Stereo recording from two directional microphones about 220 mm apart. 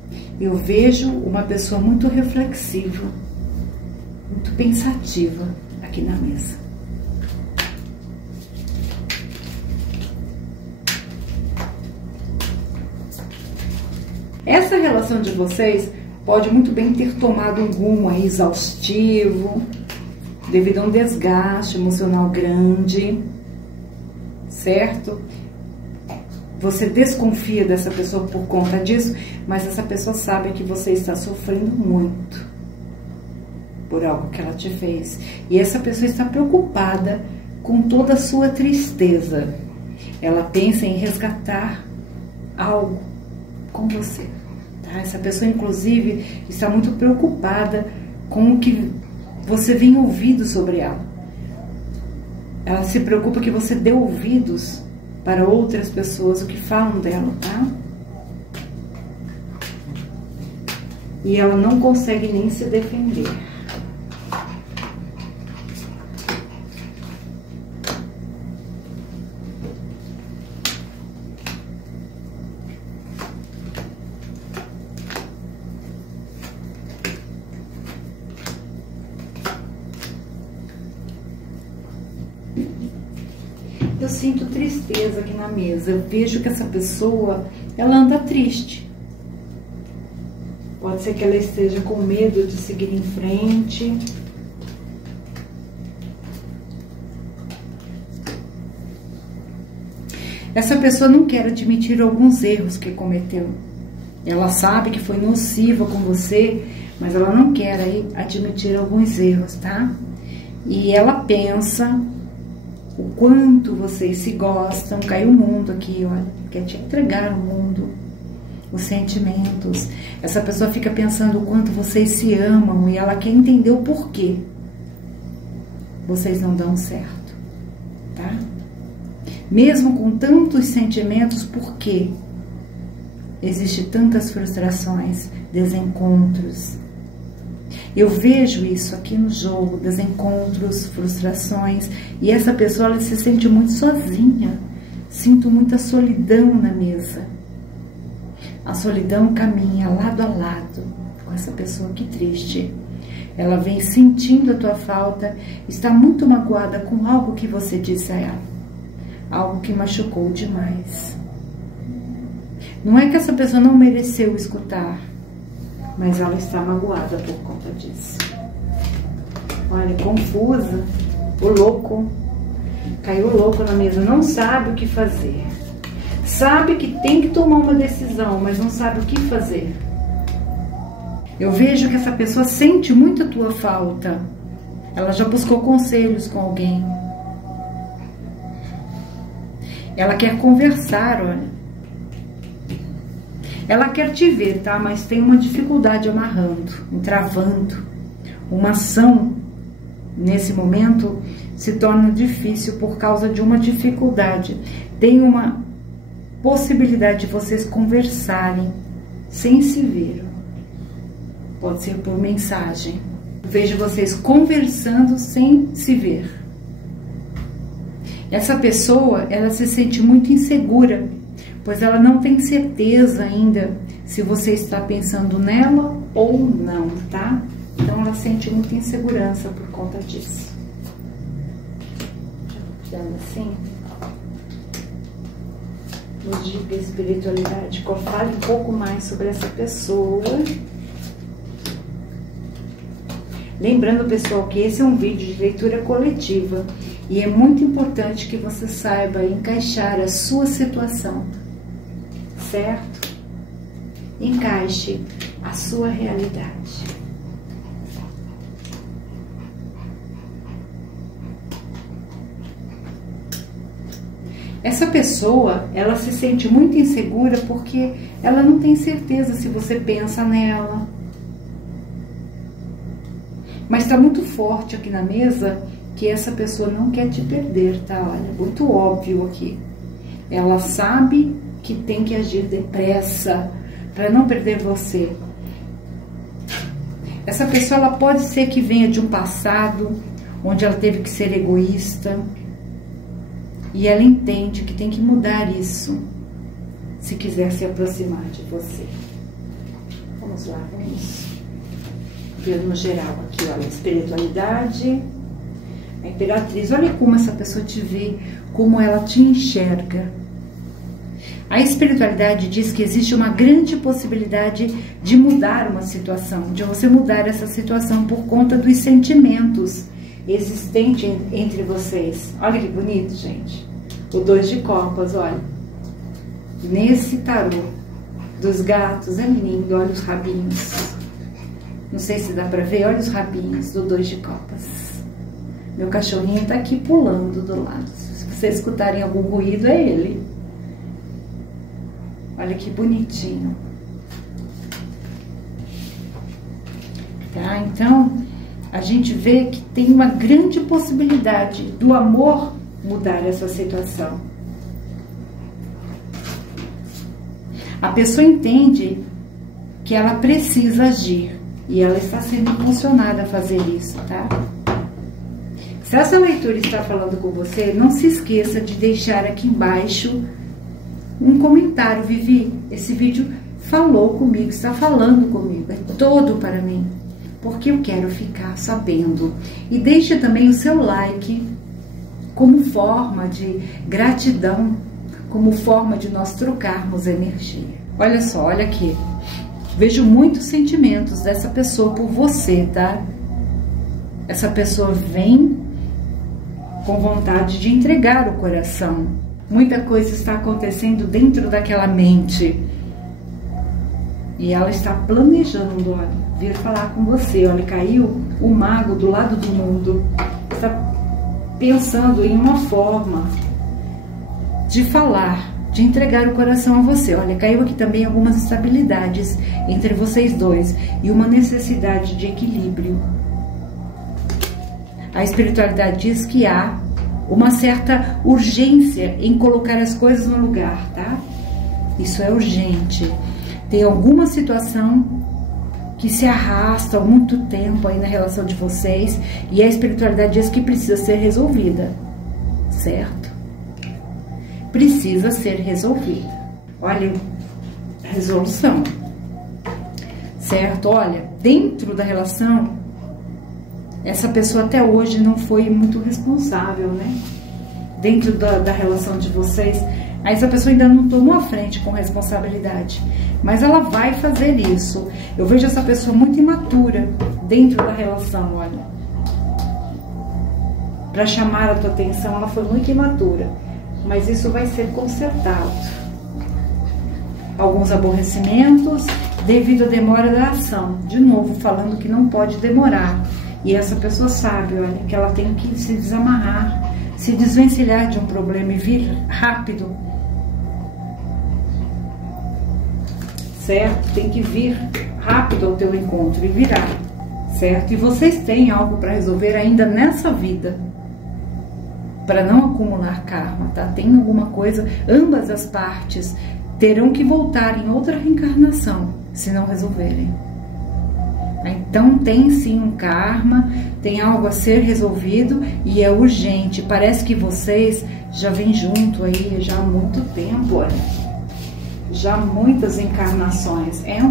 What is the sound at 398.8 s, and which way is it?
A woman's voice, 60° left (ahead or behind).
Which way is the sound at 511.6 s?
55° left (ahead or behind).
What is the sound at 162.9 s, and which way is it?
A woman's voice, 60° left (ahead or behind).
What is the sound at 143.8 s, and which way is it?
A woman's voice, 60° left (ahead or behind).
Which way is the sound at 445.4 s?
55° left (ahead or behind).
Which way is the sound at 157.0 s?
60° left (ahead or behind).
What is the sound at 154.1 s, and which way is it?
A woman's voice, 60° left (ahead or behind).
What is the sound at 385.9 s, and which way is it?
A woman's voice, 60° left (ahead or behind).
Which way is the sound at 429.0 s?
55° left (ahead or behind).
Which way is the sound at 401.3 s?
55° left (ahead or behind).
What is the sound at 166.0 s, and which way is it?
A woman's voice, 55° left (ahead or behind).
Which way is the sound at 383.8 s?
60° left (ahead or behind).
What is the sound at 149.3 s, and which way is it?
A woman's voice, 60° left (ahead or behind).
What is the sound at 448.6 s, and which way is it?
A woman's voice, 55° left (ahead or behind).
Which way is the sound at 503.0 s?
60° left (ahead or behind).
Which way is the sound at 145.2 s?
60° left (ahead or behind).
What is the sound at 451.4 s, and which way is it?
A woman's voice, 55° left (ahead or behind).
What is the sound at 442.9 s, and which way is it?
A woman's voice, 60° left (ahead or behind).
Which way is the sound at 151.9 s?
60° left (ahead or behind).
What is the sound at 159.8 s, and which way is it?
A woman's voice, 60° left (ahead or behind).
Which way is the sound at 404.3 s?
55° left (ahead or behind).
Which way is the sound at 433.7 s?
55° left (ahead or behind).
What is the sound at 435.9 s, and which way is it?
A woman's voice, 55° left (ahead or behind).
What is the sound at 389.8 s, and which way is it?
A woman's voice, 60° left (ahead or behind).